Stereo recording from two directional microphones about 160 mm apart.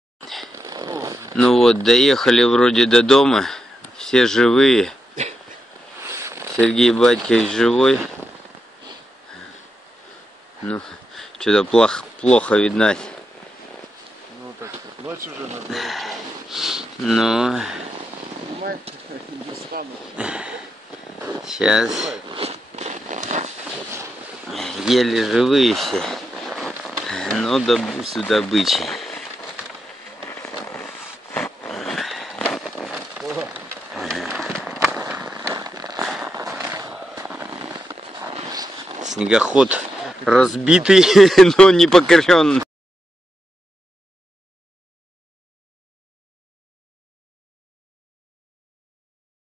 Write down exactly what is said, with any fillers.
Ну вот, доехали вроде до дома, все живые. Сергей Батькович живой. Ну, что-то плохо, плохо видно. Ну так, ночь уже на дворе. Ну. Сейчас. Еле живые все. Но с добычей. Снегоход разбитый, но не покорен.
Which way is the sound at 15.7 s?
Centre (ahead or behind).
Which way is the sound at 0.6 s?
25° right (ahead or behind).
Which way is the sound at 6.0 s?
15° right (ahead or behind).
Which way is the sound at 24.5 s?
Centre (ahead or behind).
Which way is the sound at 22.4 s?
45° right (ahead or behind).